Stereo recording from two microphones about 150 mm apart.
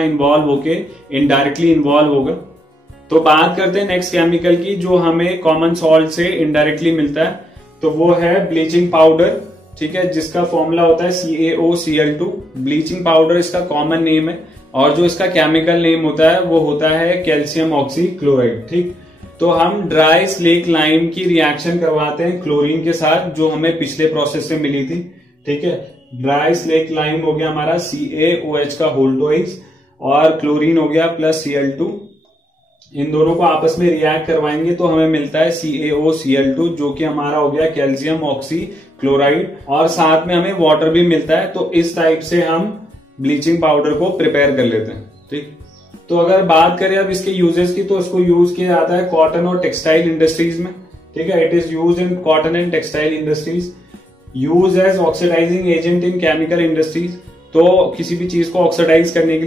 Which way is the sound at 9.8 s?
10° left (ahead or behind).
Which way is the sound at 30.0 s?
5° left (ahead or behind).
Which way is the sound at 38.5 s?
10° left (ahead or behind).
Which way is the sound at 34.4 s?
5° left (ahead or behind).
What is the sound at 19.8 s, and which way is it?
Speech, 15° left (ahead or behind).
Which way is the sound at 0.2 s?
5° right (ahead or behind).